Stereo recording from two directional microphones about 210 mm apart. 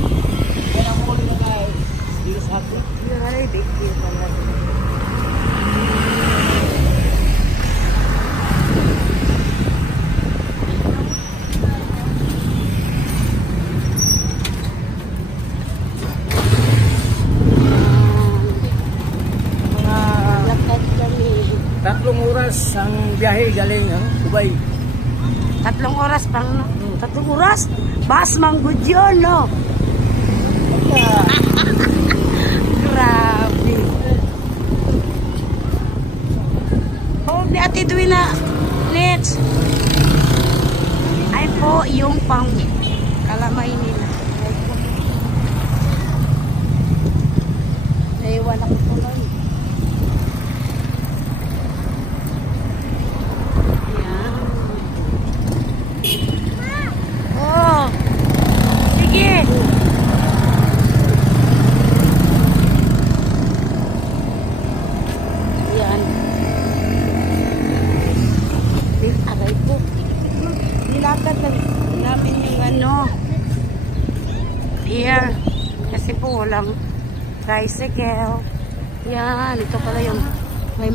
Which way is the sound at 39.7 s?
40° right (ahead or behind).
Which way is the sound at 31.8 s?
10° right (ahead or behind).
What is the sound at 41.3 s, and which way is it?
Vehicle, 5° right (ahead or behind).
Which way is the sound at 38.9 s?
Centre (ahead or behind).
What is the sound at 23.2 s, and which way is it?
Speech, 10° right (ahead or behind).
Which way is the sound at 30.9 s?
20° right (ahead or behind).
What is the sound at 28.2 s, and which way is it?
Speech, 10° right (ahead or behind).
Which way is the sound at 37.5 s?
Centre (ahead or behind).